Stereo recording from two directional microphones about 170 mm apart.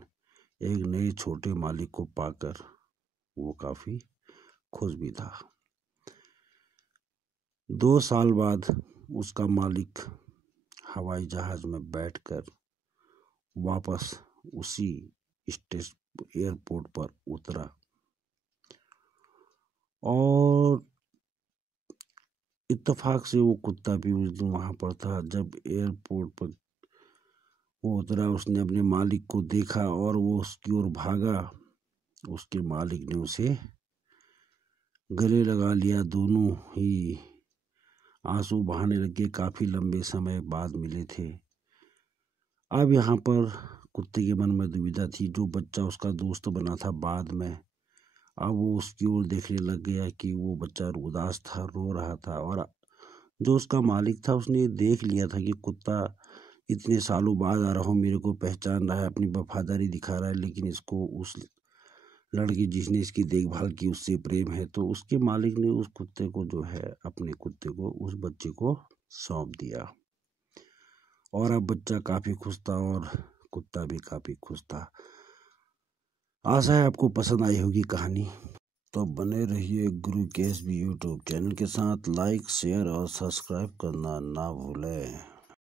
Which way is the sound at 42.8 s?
20° right (ahead or behind).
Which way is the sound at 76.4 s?
20° right (ahead or behind).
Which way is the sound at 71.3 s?
20° right (ahead or behind).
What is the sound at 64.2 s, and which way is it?
Speech, 20° right (ahead or behind).